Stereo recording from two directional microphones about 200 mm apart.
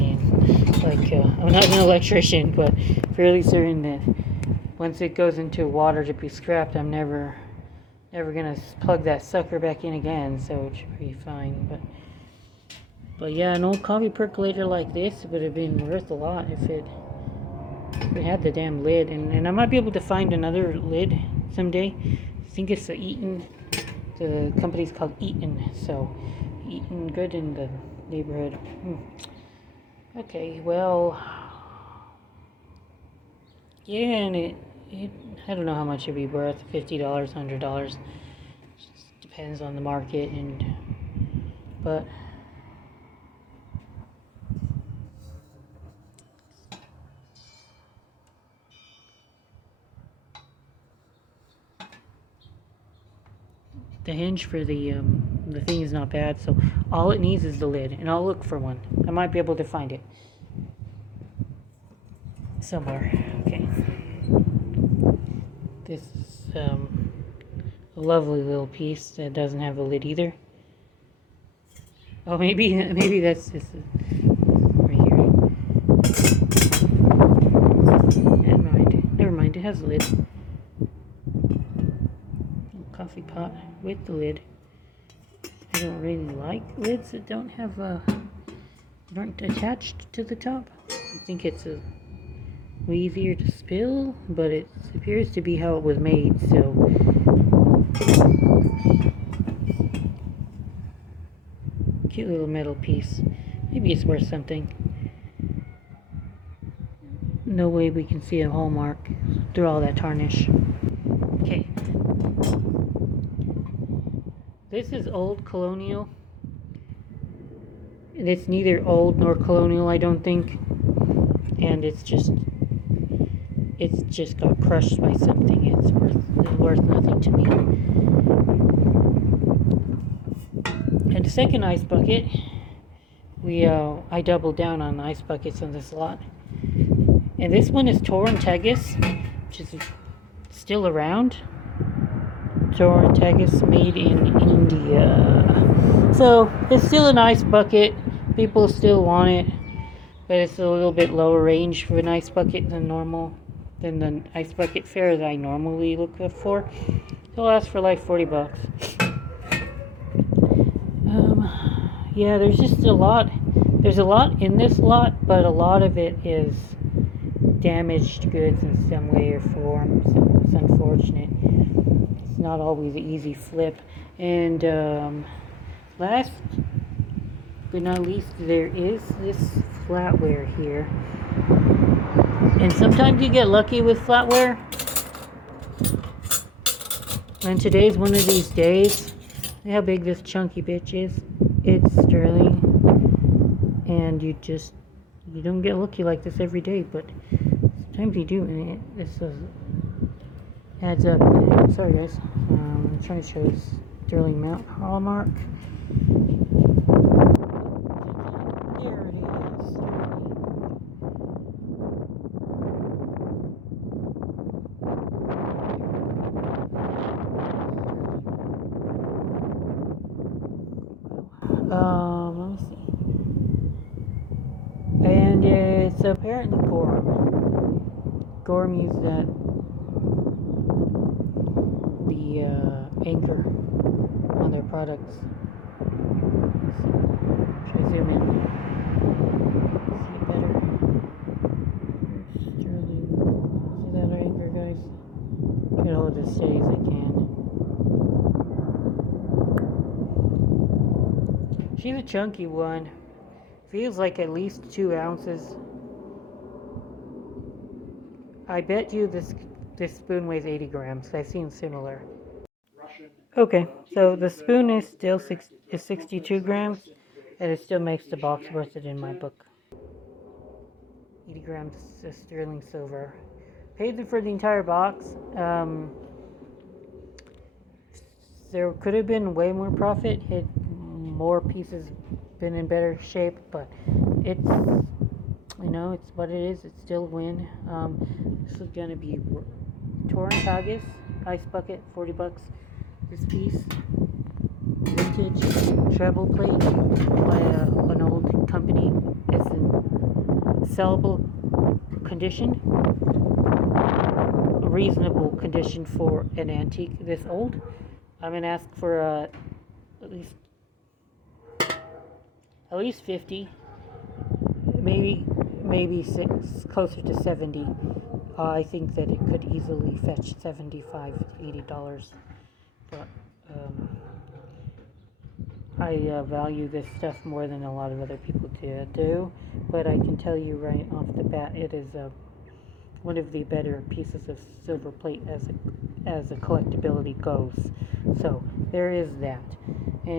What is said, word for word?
Like, uh, I'm not an electrician, but fairly certain that once it goes into water to be scrapped, I'm never, never gonna plug that sucker back in again. So it should be fine. But, but yeah, an old coffee percolator like this would have been worth a lot if it, if it had the damn lid. And, and I might be able to find another lid someday. I think it's the Eaton. The company's called Eaton. So Eaton, good in the neighborhood. Hmm. Okay, well, yeah, and it, it, I don't know how much it'd be worth, fifty dollars, one hundred dollars, just depends on the market, and, but, the hinge for the um, the thing is not bad, so all it needs is the lid, and I'll look for one. I might be able to find it somewhere. Okay, this is um, a lovely little piece that doesn't have a lid either. Oh, maybe maybe that's just right here. Never mind. Never mind. It has a lid. Coffee pot with the lid. I don't really like lids that don't have a aren't attached to the top. I think it's a way easier to spill, but it appears to be how it was made. So cute little metal piece. Maybe it's worth something. No way we can see a hallmark through all that tarnish. Okay. This is old colonial. It's neither old nor colonial, I don't think. And it's just, it's just got crushed by something. It's worth, it's worth nothing to me. And the second ice bucket, we, uh, I doubled down on ice buckets on this lot. And this one is Torin Tegas, which is still around. Torin Tegas, made in India. So it's still an ice bucket. People still want it, but it's a little bit lower range for an ice bucket than normal, than the ice bucket fare that I normally look for. It'll last for like forty bucks. Um, yeah, there's just a lot. There's a lot in this lot, but a lot of it is damaged goods in some way or form. So it's unfortunate. It's not always an easy flip. And um, last but not least, there is this flatware here. And sometimes you get lucky with flatware. And today's one of these days. See how big this chunky bitch is? It's sterling. And you just, you don't get lucky like this every day, but sometimes you do, and it, this is, adds up. Sorry guys, um, I'm trying to show this sterling mount hallmark. There it is. Um, let me see. And it's apparently Gorham. Gorham used that, the uh, anchor on their products. Should I zoom in? See it better. Sterling. See that anchor, guys? Try to hold it as steady as I can. She's a chunky one. Feels like at least two ounces. I bet you this this spoon weighs eighty grams. I've seen similar. Okay, so the spoon is still six, is sixty-two grams, and it still makes the box worth it in my book. eighty grams of sterling silver. Paid for the entire box. Um, there could have been way more profit had more pieces been in better shape, but it's, you know, it's what it is. It's still a win. Um, this is gonna be Torrent Haggis Ice Bucket, forty bucks. This piece, vintage treble plate by a, an old company. It's in sellable condition, a reasonable condition for an antique this old. I'm gonna ask for uh, at least at least fifty, maybe maybe six, closer to seventy. Uh, I think that it could easily fetch seventy-five to eighty dollars. But um, I uh, value this stuff more than a lot of other people do. But I can tell you right off the bat, it is uh, one of the better pieces of silver plate as a, as a collectability goes. So there is that. And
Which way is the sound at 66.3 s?
10° right (ahead or behind).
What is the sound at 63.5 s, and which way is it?
Whispering, 5° right (ahead or behind).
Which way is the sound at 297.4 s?
10° left (ahead or behind).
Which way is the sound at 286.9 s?
15° right (ahead or behind).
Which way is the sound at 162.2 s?
10° right (ahead or behind).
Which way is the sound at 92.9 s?
10° right (ahead or behind).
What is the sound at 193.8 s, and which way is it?
Speech, 10° left (ahead or behind).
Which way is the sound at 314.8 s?
15° left (ahead or behind).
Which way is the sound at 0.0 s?
45° right (ahead or behind).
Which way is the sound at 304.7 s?
10° left (ahead or behind).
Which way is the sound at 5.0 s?
Centre (ahead or behind).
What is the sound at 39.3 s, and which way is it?
A woman's voice, 5° right (ahead or behind).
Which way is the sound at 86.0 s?
10° right (ahead or behind).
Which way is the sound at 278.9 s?
5° left (ahead or behind).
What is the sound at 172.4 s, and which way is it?
Speech, 15° right (ahead or behind).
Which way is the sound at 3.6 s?
10° right (ahead or behind).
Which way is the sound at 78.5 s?
10° right (ahead or behind).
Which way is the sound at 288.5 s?
5° left (ahead or behind).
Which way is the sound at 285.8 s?
10° left (ahead or behind).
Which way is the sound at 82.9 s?
Centre (ahead or behind).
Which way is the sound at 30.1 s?
5° right (ahead or behind).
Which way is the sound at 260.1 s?
10° right (ahead or behind).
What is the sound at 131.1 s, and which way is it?
A woman's voice, centre (ahead or behind).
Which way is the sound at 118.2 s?
15° left (ahead or behind).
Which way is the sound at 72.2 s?
10° right (ahead or behind).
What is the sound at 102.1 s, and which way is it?
Speech, 5° right (ahead or behind).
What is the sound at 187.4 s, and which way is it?
Speech, 5° left (ahead or behind).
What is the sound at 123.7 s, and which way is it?
Speech, 5° left (ahead or behind).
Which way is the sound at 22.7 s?
10° right (ahead or behind).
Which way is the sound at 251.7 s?
90° left.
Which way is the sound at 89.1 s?
20° right (ahead or behind).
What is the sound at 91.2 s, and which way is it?
Speech, 5° right (ahead or behind).